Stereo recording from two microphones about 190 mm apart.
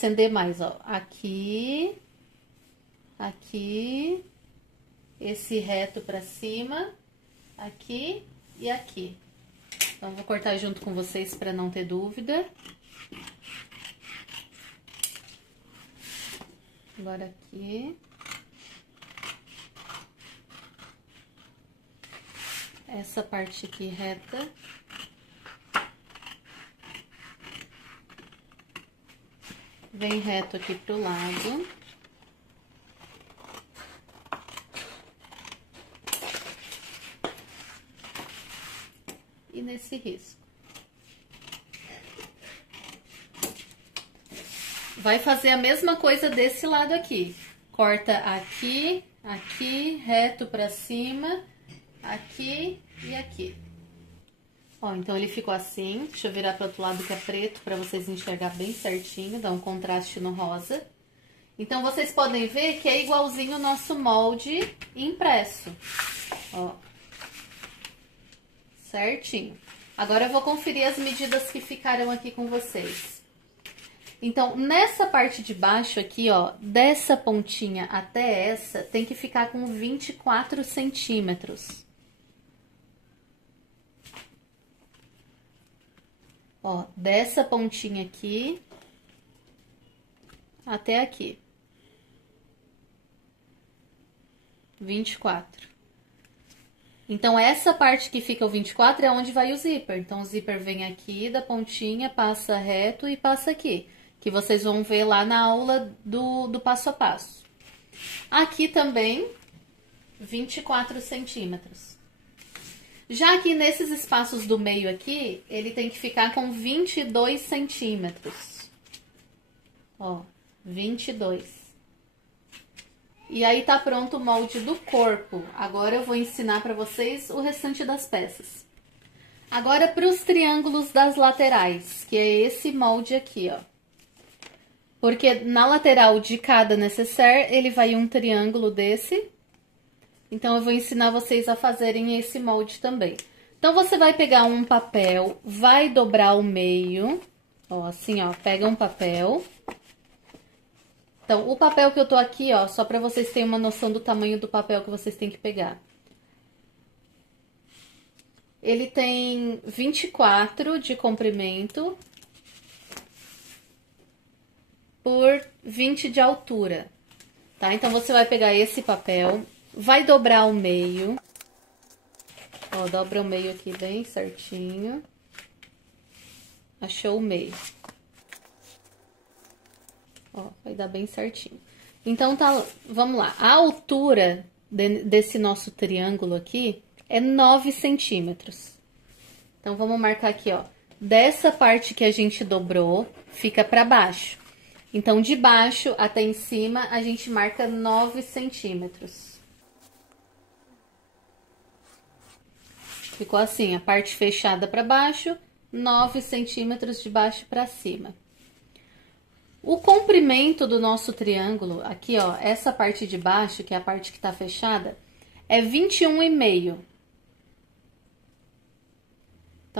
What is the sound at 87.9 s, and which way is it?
A woman's voice, 55° right (ahead or behind).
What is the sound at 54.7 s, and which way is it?
A woman's voice, 45° right (ahead or behind).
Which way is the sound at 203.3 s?
50° right (ahead or behind).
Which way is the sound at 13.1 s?
Centre (ahead or behind).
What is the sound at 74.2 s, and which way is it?
A woman's voice, 45° right (ahead or behind).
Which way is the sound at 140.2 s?
60° right (ahead or behind).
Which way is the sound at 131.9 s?
50° right (ahead or behind).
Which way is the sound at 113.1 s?
50° right (ahead or behind).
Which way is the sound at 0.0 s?
45° right (ahead or behind).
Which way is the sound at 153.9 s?
50° right (ahead or behind).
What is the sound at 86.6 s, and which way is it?
Speech, 55° right (ahead or behind).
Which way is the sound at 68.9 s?
50° right (ahead or behind).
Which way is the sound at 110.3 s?
40° right (ahead or behind).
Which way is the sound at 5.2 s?
45° right (ahead or behind).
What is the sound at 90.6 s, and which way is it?
A woman's voice, 55° right (ahead or behind).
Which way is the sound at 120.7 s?
45° right (ahead or behind).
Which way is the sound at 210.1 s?
55° right (ahead or behind).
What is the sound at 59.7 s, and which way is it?
A woman's voice, 50° right (ahead or behind).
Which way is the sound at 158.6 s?
50° right (ahead or behind).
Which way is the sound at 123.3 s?
50° right (ahead or behind).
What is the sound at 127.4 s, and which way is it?
A woman's voice, 50° right (ahead or behind).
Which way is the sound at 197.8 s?
50° right (ahead or behind).